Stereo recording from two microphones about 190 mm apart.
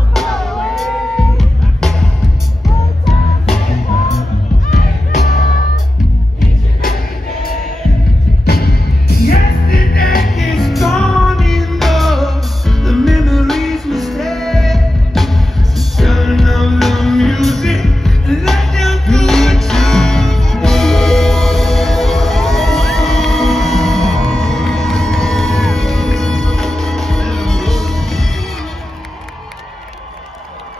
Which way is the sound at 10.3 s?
Centre (ahead or behind).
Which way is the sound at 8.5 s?
55° left (ahead or behind).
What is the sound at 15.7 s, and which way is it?
Music, centre (ahead or behind).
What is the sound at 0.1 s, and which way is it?
Music, centre (ahead or behind).